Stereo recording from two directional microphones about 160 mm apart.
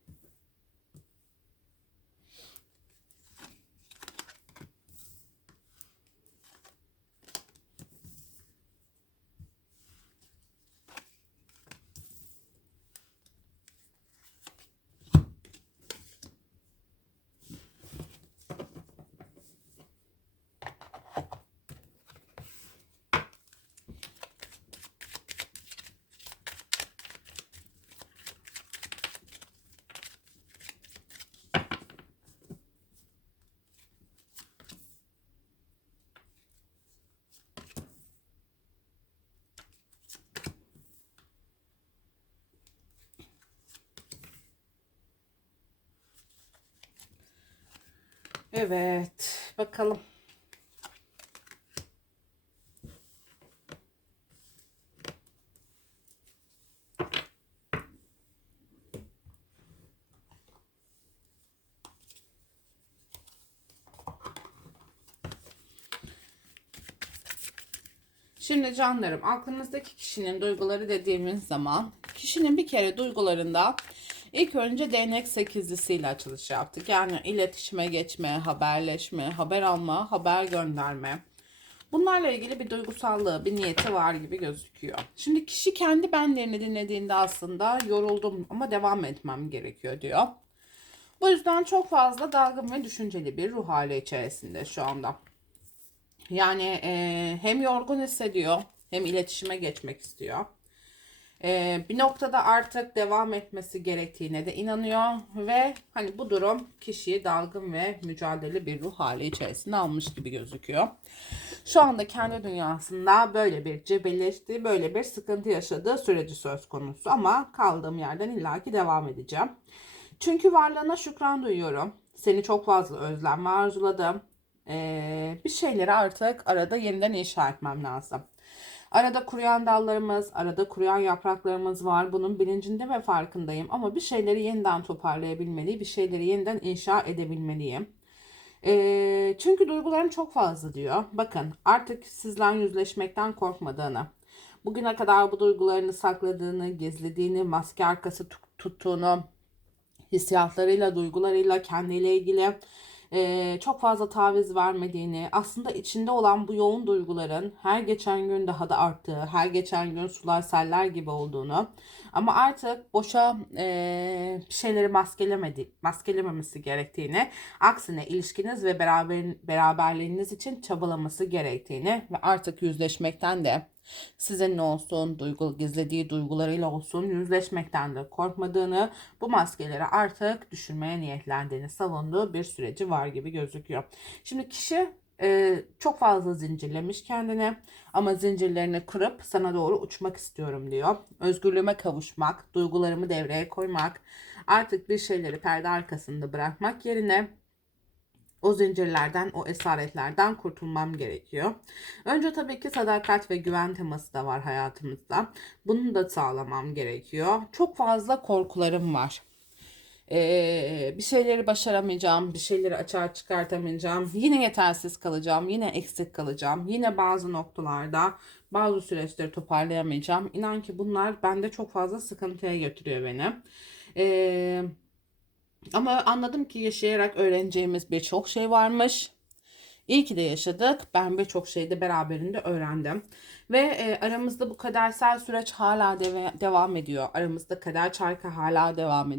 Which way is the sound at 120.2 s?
15° right (ahead or behind).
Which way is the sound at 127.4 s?
20° right (ahead or behind).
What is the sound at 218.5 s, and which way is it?
A woman's voice, 20° right (ahead or behind).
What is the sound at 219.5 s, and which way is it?
Speech, 35° right (ahead or behind).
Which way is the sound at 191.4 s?
20° right (ahead or behind).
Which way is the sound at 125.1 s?
20° right (ahead or behind).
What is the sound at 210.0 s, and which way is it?
Speech, 30° right (ahead or behind).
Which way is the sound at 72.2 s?
35° right (ahead or behind).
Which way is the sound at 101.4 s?
25° right (ahead or behind).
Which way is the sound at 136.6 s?
20° right (ahead or behind).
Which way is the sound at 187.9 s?
20° right (ahead or behind).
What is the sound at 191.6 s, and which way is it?
Speech, 30° right (ahead or behind).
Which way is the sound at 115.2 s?
20° right (ahead or behind).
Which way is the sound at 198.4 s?
20° right (ahead or behind).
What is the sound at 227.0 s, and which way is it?
A woman's voice, 25° right (ahead or behind).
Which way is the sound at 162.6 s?
20° right (ahead or behind).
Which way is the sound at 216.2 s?
25° right (ahead or behind).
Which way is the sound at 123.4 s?
15° right (ahead or behind).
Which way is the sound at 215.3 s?
35° right (ahead or behind).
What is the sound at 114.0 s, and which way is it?
Speech, 30° right (ahead or behind).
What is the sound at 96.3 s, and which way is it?
Speech, 30° right (ahead or behind).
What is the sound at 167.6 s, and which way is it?
Speech, 20° right (ahead or behind).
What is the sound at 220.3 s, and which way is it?
A woman's voice, 25° right (ahead or behind).